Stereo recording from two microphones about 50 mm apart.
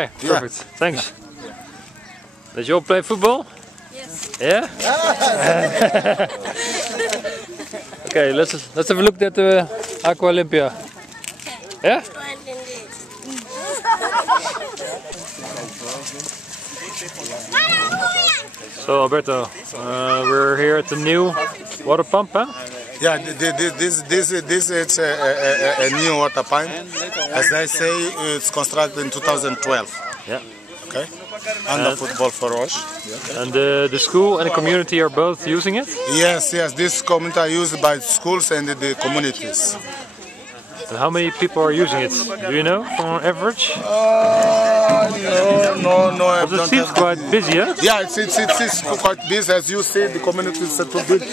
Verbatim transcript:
Okay, perfect. Yeah. Thanks. Yeah. Did you all play football? Yes. Yeah? Okay, let's let's have a look at the Aqua Olympia. Yeah? So Alberto, uh, we're here at the new water pump, huh? Yeah, this this this this is a, a, a new water pump. As I say, it's constructed in two thousand twelve. Yeah. Okay. Under football for us. Yeah. And the the school and the community are both using it? Yes, yes. This community are used by schools and the communities. And how many people are using it? Do you know, on average? Uh, no, no, no. Well, it seems quite busy, huh? Yeah, it's, it's, it's, it's quite busy. As you see, the community is too big.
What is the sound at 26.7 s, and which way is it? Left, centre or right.
Speech, left.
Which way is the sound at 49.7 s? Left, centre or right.
Left.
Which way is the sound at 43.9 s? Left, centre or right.
Centre.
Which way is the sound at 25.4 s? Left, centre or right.
Centre.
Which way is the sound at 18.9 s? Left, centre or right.
Right.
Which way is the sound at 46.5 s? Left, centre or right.
Right.